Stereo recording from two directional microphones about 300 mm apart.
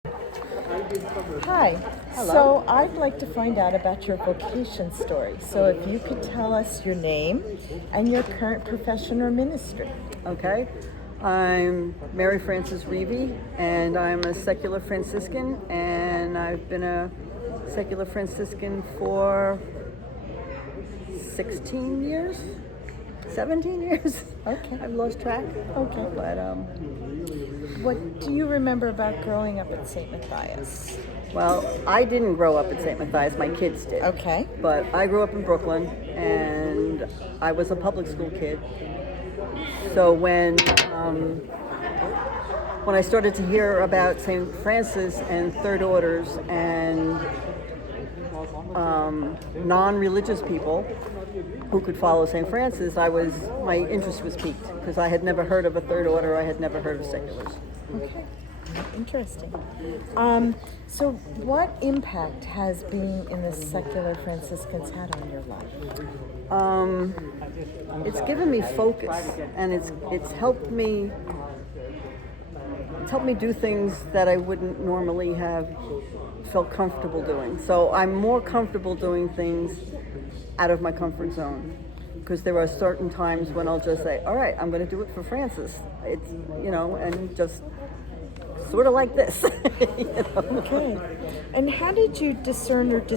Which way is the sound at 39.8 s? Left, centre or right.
Centre.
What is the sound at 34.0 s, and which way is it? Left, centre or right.
A woman's voice, centre.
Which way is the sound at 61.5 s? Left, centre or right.
Centre.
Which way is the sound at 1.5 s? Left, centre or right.
Centre.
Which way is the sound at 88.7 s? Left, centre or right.
Centre.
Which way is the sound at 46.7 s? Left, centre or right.
Centre.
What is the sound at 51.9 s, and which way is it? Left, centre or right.
Speech, centre.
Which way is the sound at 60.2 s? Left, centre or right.
Centre.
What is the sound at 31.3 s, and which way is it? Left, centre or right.
Speech, centre.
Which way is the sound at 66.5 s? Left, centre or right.
Centre.